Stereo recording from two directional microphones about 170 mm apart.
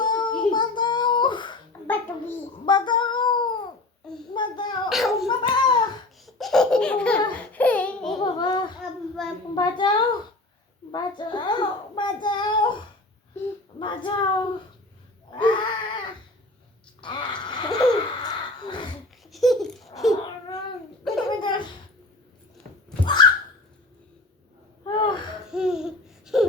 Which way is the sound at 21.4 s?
25° left (ahead or behind).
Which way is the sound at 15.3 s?
25° left (ahead or behind).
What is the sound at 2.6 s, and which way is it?
Cat, 25° left (ahead or behind).